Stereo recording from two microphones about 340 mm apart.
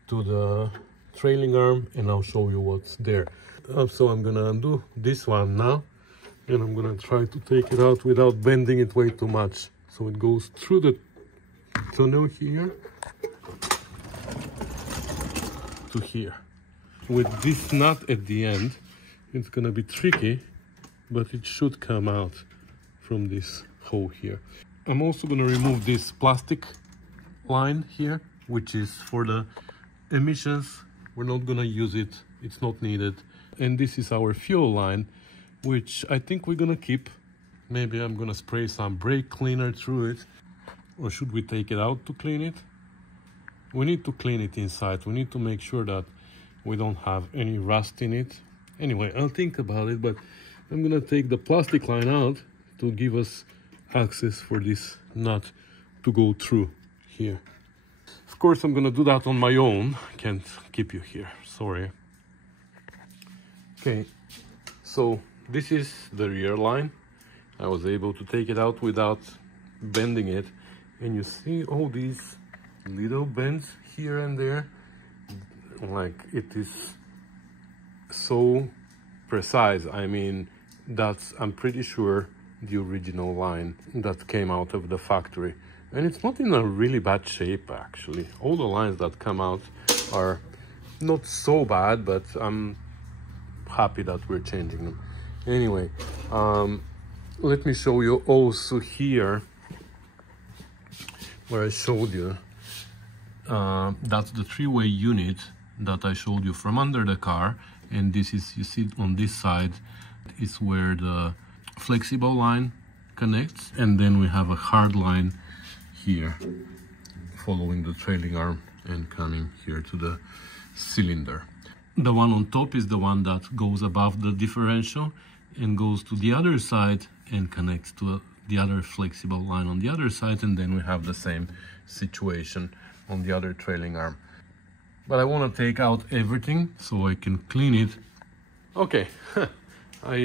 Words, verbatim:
to the trailing arm and I'll show you what's there. Uh, so I'm gonna undo this one now, and I'm gonna try to take it out without bending it way too much. So it goes through the tunnel here to here. With this nut at the end, it's gonna be tricky, but it should come out from this hole here. I'm also gonna remove this plastic line here, which is for the emissions. We're not gonna use it, it's not needed. And this is our fuel line, which I think we're gonna keep. Maybe I'm gonna spray some brake cleaner through it. Or should we take it out to clean it? We need to clean it inside. We need to make sure that we don't have any rust in it. Anyway, I'll think about it, but I'm gonna take the plastic line out to give us access for this nut to go through here. Of course, I'm gonna do that on my own. Can't keep you here, sorry. Okay, so this is the rear line. I was able to take it out without bending it. And you see all these little bends here and there. Like, it is so precise. I mean, that's, I'm pretty sure, the original line that came out of the factory. And it's not in a really bad shape, actually. All the lines that come out are not so bad, but I'm happy that we're changing them. Anyway, um, let me show you also here where I showed you. Uh, that's the three-way unit that I showed you from under the car. And this is, you see on this side, is where the flexible line connects. And then we have a hard line here, following the trailing arm and coming here to the cylinder. The one on top is the one that goes above the differential and goes to the other side and connects to a, the other flexible line on the other side, and then we have the same situation on the other trailing arm. But I want to take out everything so I can clean it. Okay, I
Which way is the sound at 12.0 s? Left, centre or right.
Centre.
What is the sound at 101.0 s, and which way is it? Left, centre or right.
Speech, centre.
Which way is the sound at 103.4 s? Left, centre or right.
Centre.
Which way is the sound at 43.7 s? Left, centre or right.
Centre.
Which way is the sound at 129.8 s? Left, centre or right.
Centre.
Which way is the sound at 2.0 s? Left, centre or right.
Centre.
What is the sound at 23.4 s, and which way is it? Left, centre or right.
A man's voice, left.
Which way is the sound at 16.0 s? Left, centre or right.
Centre.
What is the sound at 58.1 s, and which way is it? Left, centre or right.
Speech, centre.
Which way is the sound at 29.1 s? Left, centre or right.
Centre.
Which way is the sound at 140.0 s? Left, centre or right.
Right.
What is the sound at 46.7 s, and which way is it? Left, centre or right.
Speech, centre.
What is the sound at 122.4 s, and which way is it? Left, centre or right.
A man's voice, centre.